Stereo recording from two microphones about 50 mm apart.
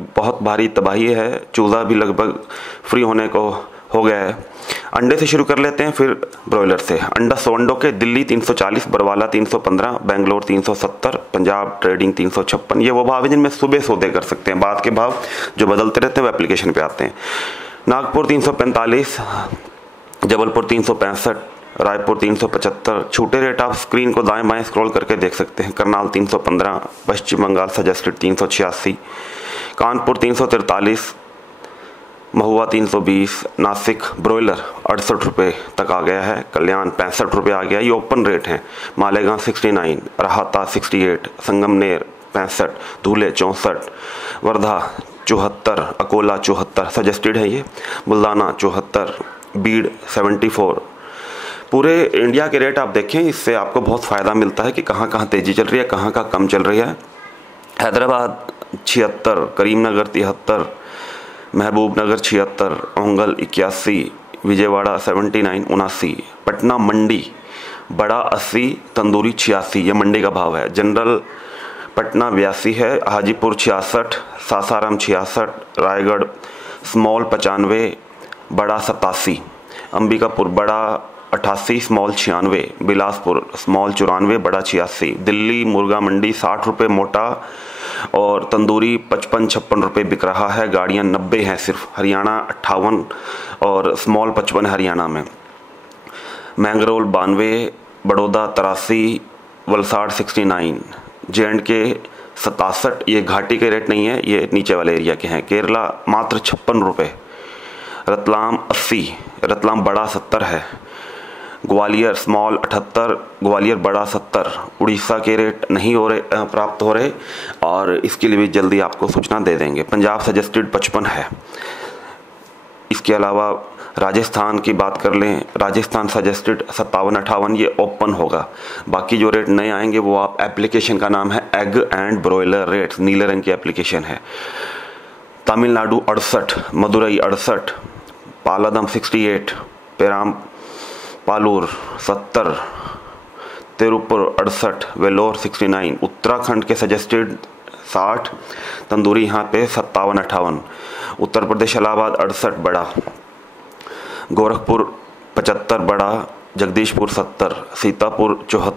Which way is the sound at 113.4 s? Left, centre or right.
Centre.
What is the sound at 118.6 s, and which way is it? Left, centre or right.
Speech, centre.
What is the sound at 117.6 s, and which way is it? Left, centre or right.
Speech, centre.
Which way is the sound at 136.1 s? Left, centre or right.
Centre.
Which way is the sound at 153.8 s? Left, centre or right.
Centre.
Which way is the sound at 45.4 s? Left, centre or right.
Centre.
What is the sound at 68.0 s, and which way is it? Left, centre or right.
Speech, centre.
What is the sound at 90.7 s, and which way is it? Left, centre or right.
Speech, centre.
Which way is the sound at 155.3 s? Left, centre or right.
Centre.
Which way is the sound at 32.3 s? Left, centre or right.
Centre.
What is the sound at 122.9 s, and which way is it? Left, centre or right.
Speech, centre.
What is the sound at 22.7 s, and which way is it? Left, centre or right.
Speech, centre.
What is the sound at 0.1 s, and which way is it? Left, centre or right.
Speech, centre.